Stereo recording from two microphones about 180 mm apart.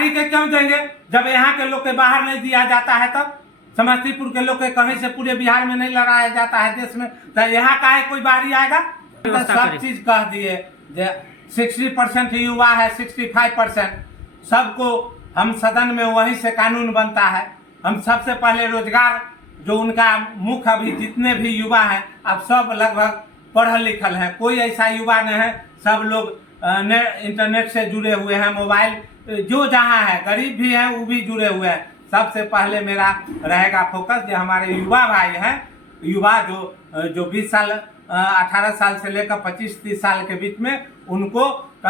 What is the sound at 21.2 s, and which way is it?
A man's voice, 15° left (ahead or behind).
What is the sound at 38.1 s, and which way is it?
A man's voice, 15° left (ahead or behind).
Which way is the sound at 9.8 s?
15° left (ahead or behind).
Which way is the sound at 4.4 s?
15° left (ahead or behind).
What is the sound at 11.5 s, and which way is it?
A man's voice, 20° left (ahead or behind).